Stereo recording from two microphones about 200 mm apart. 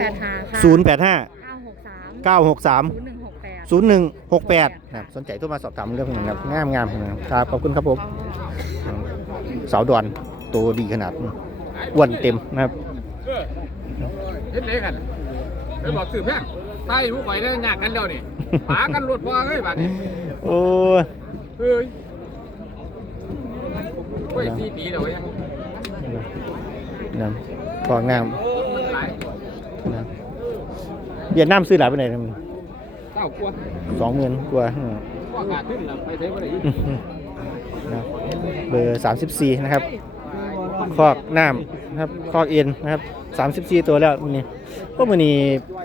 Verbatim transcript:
แปดห้าศูนย์แปดห้าเก้าหกสามศูนย์หนึ่งหกแปดนะสนใจโทรมาสอบถามเรื่องนี้ครับงามงามครับขอบคุณครับผมสาวดอนโตดีขนาดอ้วนเต็มนะครับเฮ็ดเล็กกันไปบอกสื่อแพงใต้หูข่อยได้ยากกันเดียวนี่หากันรวดพอเลยบัดนี้โอ้ยเฮ้ยโอ้ยสี่ปีแล้วยังนั่นพองามนะเวียดนามซื้อหลายไปไหนครับเก้ากว่าสองหมื่นกว่าก็ขาดขึ้นแล้วไปเทไปไหนนะเบอร์สามสิบสี่นะครับคอกน้ำนะครับคอกเอ็นนะครับสามสิบสี่ตัวแล้วนี่ก็มันนี่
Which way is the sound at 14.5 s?
15° left (ahead or behind).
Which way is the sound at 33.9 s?
10° right (ahead or behind).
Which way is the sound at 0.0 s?
55° right (ahead or behind).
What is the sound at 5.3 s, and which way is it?
Speech, 15° right (ahead or behind).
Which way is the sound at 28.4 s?
60° right (ahead or behind).